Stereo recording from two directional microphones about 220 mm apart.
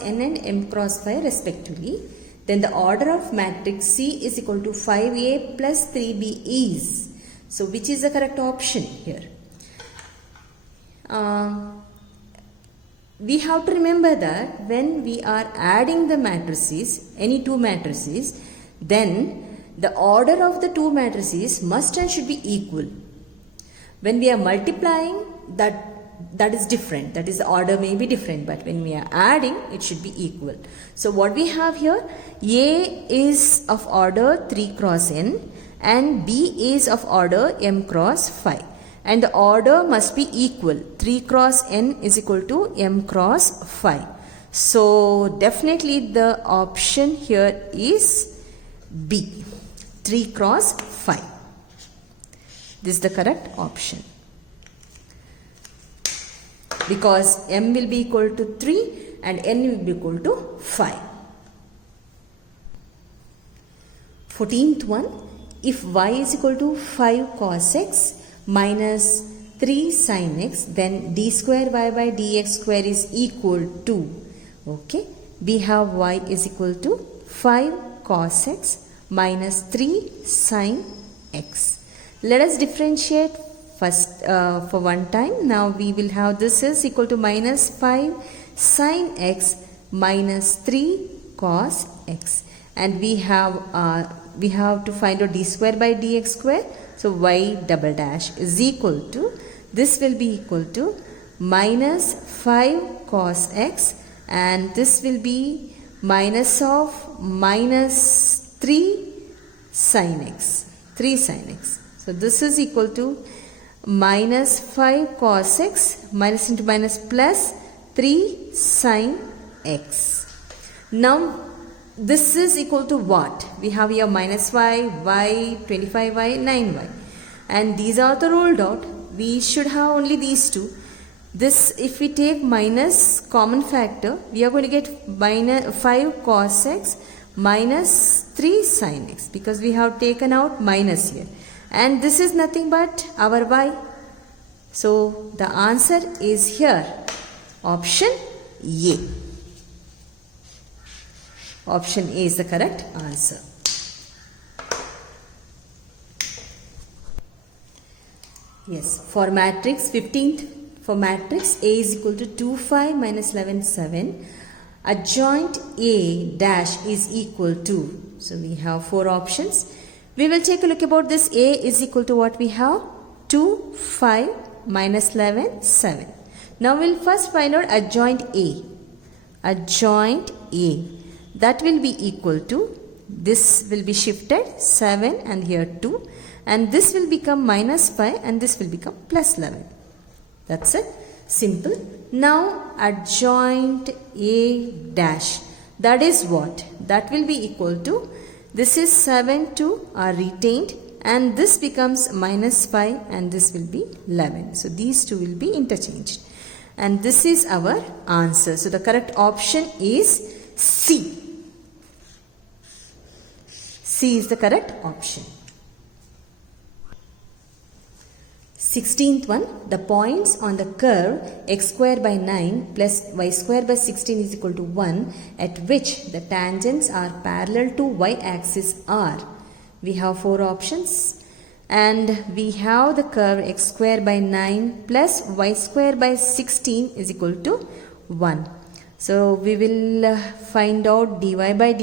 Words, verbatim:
n and m cross five respectively, then the order of matrix C is equal to five A plus three B is, so which is the correct option here? Uh, we have to remember that when we are adding the matrices, any two matrices, then the order of the two matrices must and should be equal. When we are multiplying, that that is different, that is the order may be different, but when we are adding, it should be equal. So what we have here, A is of order three cross n and B is of order m cross five, and the order must be equal. three cross n is equal to m cross five. So definitely the option here is B, three cross five. This is the correct option, because m will be equal to three and n will be equal to five. fourteenth one, if y is equal to five cos x minus three sin x, then d square y by dx square is equal to, okay, we have y is equal to five cos x minus three sin x. Let us differentiate first uh, for one time. Now we will have this is equal to minus five sin x minus three cos x, and we have uh, we have to find out d square by dx square. So y double dash is equal to, this will be equal to minus five cos x, and this will be minus of minus three sin x, three sin x. So this is equal to minus five cos x minus into minus plus three sin x. Now this is equal to what? We have here minus y, y, twenty-five y, nine y, and these are the ruled out. We should have only these two. This, if we take minus common factor, we are going to get minus five cos x minus three sin x, because we have taken out minus here, and this is nothing but our y. So the answer is here option A. Option A is the correct answer. Yes, for matrix fifteenth, for matrix A is equal to two five minus eleven seven, adjoint A dash is equal to, so we have four options. We will take a look about this. A is equal to what we have, two five minus eleven seven. Now we will first find out adjoint A. Adjoint A, that will be equal to, this will be shifted seven and here two, and this will become minus five and this will become plus eleven. That's it, simple. Now adjoint A dash, that is what? That will be equal to, this is seven, two are retained, and this becomes minus five and this will be eleven. So these two will be interchanged, and this is our answer. So the correct option is C. C is the correct option. sixteenth one, the points on the curve x square by nine plus y square by sixteen is equal to one, at which the tangents are parallel to y axis are. We have four options, and we have the curve x square by nine plus y square by sixteen is equal to one. So we will uh, find out dy by dt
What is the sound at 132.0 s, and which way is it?
A woman's voice, 50° right (ahead or behind).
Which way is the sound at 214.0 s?
45° right (ahead or behind).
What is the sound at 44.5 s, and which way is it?
A woman's voice, 50° right (ahead or behind).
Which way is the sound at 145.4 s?
45° right (ahead or behind).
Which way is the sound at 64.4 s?
40° right (ahead or behind).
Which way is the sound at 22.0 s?
40° right (ahead or behind).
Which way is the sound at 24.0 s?
40° right (ahead or behind).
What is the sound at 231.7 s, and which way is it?
A woman's voice, 45° right (ahead or behind).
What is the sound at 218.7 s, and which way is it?
A woman's voice, 40° right (ahead or behind).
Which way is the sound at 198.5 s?
50° right (ahead or behind).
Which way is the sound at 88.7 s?
45° right (ahead or behind).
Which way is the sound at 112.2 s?
45° right (ahead or behind).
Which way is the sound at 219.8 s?
40° right (ahead or behind).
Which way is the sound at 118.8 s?
45° right (ahead or behind).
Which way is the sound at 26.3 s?
45° right (ahead or behind).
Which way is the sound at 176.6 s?
45° right (ahead or behind).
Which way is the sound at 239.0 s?
45° right (ahead or behind).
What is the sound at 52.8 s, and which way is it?
A woman's voice, 50° right (ahead or behind).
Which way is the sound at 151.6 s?
45° right (ahead or behind).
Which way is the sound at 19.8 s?
45° right (ahead or behind).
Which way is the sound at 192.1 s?
45° right (ahead or behind).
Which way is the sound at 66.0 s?
40° right (ahead or behind).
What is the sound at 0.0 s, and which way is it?
A woman's voice, 40° right (ahead or behind).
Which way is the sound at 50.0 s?
50° right (ahead or behind).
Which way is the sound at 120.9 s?
45° right (ahead or behind).